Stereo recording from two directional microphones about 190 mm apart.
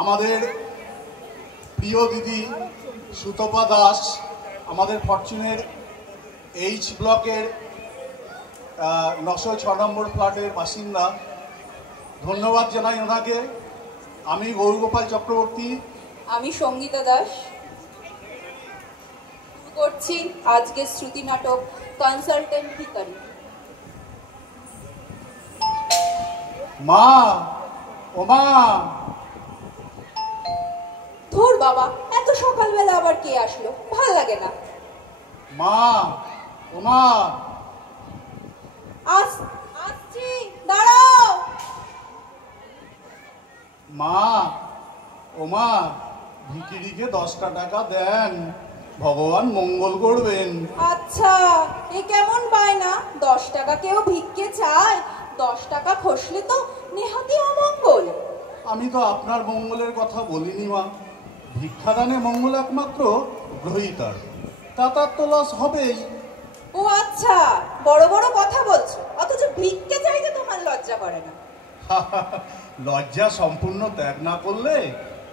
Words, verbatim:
আমাদের প্রিয় দিদি সুতপা দাস আমাদের ফরচুনের এইচ ব্লকের নশো ছ নম্বর ফ্ল্যাটের বাসিন্দা। ধন্যবাদ জানাই ওনাকে। আমি গৌরগোপাল চক্রবর্তী। আমি সঙ্গীতা দাস। করছি আজকে শ্রুতি নাটক কনসালটেন্ট ভিখারি। মা ও মা। ধুর বাবা, এত সকালবেলা আবার কে আসলো, ভাল লাগে না। মা ও মা। আস আসছি, দাঁড়াও। মা ও মা, ভিখিরিকে দশটা টাকা দেন, ভগবান মঙ্গল করবেন। আচ্ছা, এ কেমন বায়না? দশ টাকা কেউ ভিক্ষে চায়? দশ টাকা খসলে তো নেহাতি অমঙ্গল। আমি তো আপনার মঙ্গলের কথা বলিনি মা। ভিক্ষাদানে মঙ্গল একমাত্র গ্রহীতার, তা তার তো লস হবেই। ও আচ্ছা, বড় বড় কথা বলছো, অথচ ভিক্ষে চাইতে তোমার লজ্জা করে না? লজ্জা সম্পূর্ণ ত্যাগ না করলে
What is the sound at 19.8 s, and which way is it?
A woman's voice, 25° left (ahead or behind).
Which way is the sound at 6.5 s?
25° left (ahead or behind).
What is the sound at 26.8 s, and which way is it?
A woman's voice, 25° left (ahead or behind).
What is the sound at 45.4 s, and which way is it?
A man's voice, 25° left (ahead or behind).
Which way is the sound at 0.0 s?
25° left (ahead or behind).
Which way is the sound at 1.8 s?
25° left (ahead or behind).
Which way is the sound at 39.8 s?
25° left (ahead or behind).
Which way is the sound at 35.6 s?
25° left (ahead or behind).